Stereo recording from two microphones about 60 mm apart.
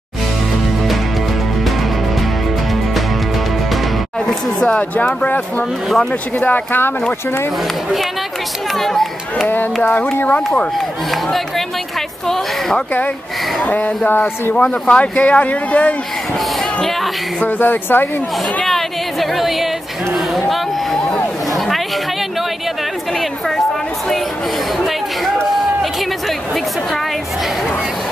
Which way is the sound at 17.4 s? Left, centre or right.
Left.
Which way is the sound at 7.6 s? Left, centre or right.
Centre.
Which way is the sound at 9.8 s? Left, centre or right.
Left.